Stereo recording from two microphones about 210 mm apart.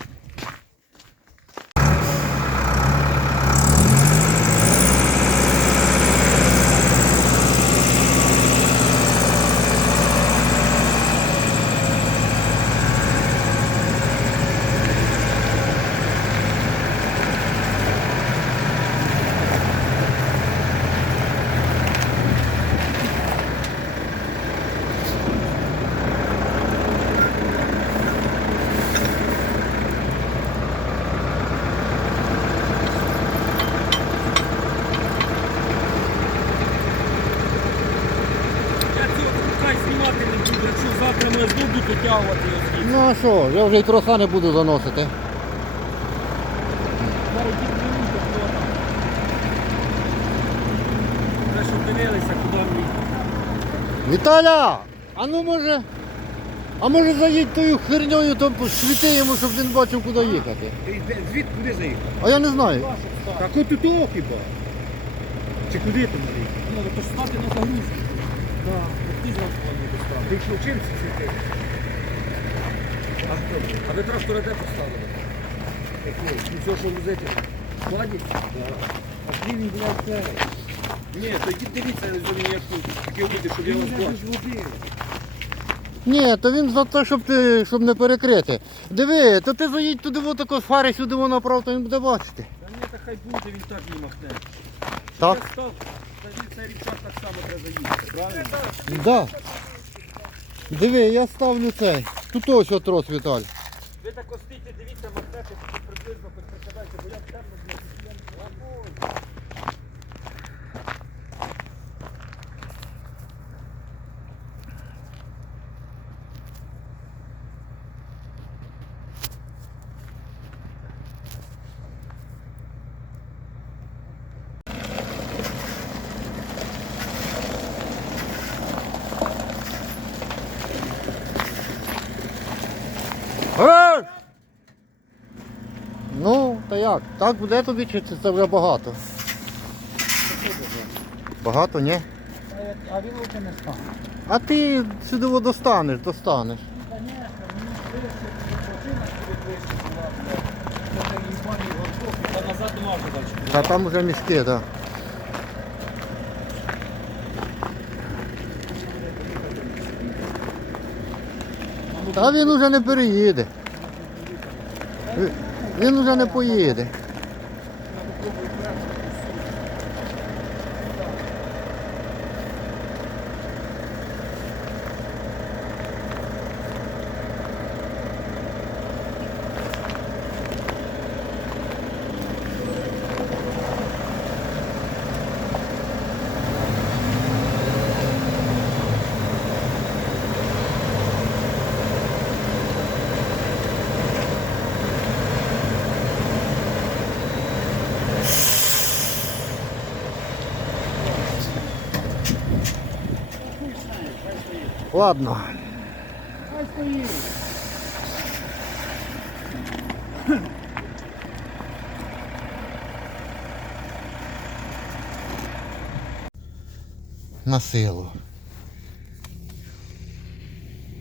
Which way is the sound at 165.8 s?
20° right (ahead or behind).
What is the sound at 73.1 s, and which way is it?
Speech, 50° right (ahead or behind).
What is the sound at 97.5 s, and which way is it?
Speech, 45° right (ahead or behind).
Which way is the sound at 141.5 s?
15° right (ahead or behind).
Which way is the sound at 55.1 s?
30° right (ahead or behind).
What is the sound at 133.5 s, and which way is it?
Speech, 10° right (ahead or behind).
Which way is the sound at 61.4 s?
50° right (ahead or behind).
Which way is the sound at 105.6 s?
10° left (ahead or behind).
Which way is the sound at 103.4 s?
15° right (ahead or behind).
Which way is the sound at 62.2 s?
20° right (ahead or behind).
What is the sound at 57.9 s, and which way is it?
Speech, 25° right (ahead or behind).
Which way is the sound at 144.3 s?
10° right (ahead or behind).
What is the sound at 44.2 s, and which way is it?
Speech, 25° right (ahead or behind).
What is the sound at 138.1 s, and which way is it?
Speech, 20° right (ahead or behind).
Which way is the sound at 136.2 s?
20° right (ahead or behind).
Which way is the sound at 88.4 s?
20° right (ahead or behind).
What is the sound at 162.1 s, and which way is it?
Speech, 20° right (ahead or behind).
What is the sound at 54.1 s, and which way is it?
Speech, 15° right (ahead or behind).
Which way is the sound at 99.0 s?
30° right (ahead or behind).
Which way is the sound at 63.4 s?
60° right (ahead or behind).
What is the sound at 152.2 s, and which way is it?
Run, 10° right (ahead or behind).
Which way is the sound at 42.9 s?
40° right (ahead or behind).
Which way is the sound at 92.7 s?
10° left (ahead or behind).